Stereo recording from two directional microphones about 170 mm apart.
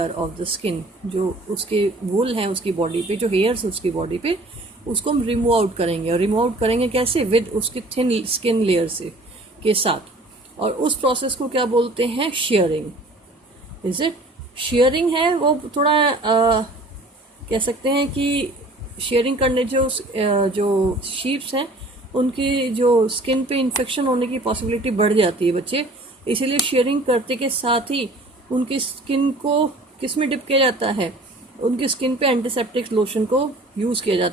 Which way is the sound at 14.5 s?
30° right (ahead or behind).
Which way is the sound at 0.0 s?
35° right (ahead or behind).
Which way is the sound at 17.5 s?
30° right (ahead or behind).